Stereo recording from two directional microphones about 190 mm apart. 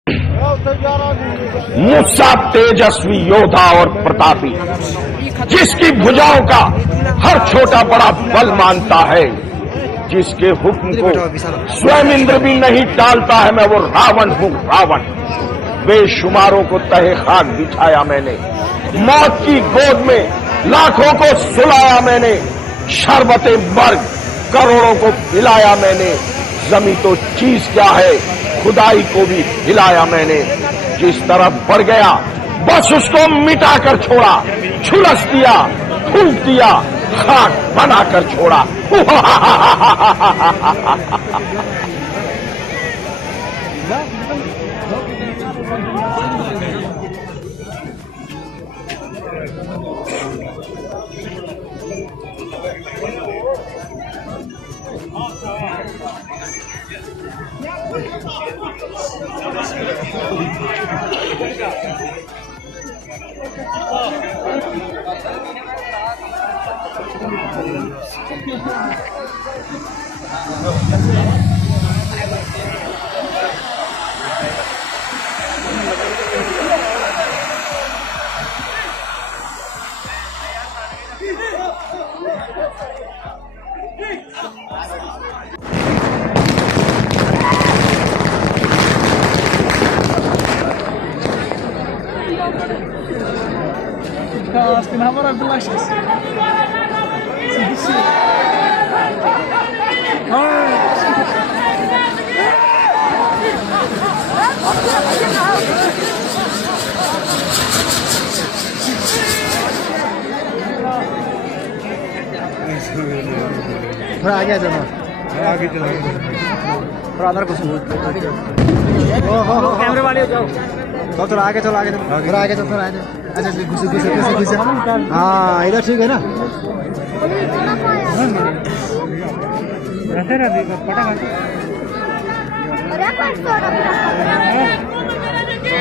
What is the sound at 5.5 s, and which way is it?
A man's voice, centre (ahead or behind).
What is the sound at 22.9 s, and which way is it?
A man's voice, centre (ahead or behind).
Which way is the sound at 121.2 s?
5° right (ahead or behind).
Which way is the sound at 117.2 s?
Centre (ahead or behind).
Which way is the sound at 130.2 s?
45° right (ahead or behind).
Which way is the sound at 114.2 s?
Centre (ahead or behind).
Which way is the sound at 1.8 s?
Centre (ahead or behind).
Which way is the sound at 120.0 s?
20° left (ahead or behind).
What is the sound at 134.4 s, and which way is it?
Speech, 40° right (ahead or behind).